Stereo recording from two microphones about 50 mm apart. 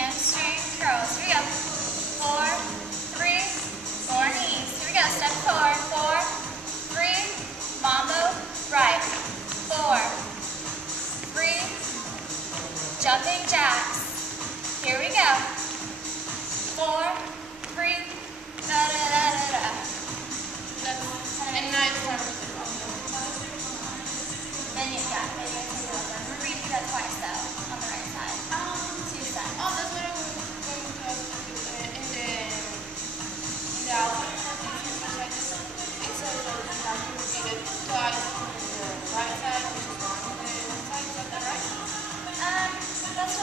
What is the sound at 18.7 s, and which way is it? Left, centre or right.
Music, right.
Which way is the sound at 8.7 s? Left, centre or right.
Right.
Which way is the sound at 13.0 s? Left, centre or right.
Right.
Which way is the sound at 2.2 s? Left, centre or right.
Right.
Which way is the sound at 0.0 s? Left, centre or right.
Right.